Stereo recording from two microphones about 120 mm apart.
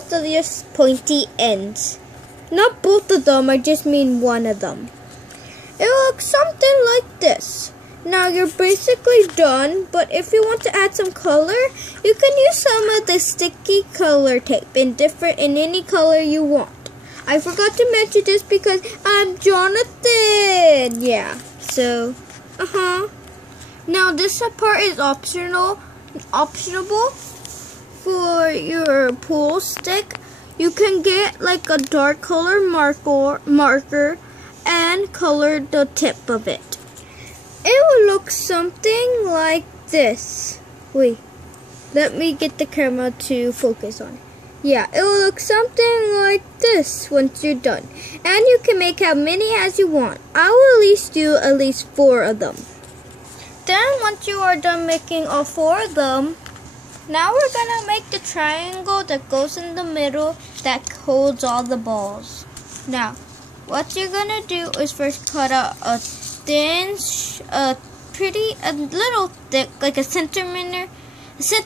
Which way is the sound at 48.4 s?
25° right (ahead or behind).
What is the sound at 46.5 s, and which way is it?
A woman's voice, 20° right (ahead or behind).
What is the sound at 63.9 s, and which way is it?
A woman's voice, 5° right (ahead or behind).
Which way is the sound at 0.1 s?
20° right (ahead or behind).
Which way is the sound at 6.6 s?
30° right (ahead or behind).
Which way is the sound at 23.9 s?
15° right (ahead or behind).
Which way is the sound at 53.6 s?
5° right (ahead or behind).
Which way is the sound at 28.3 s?
15° right (ahead or behind).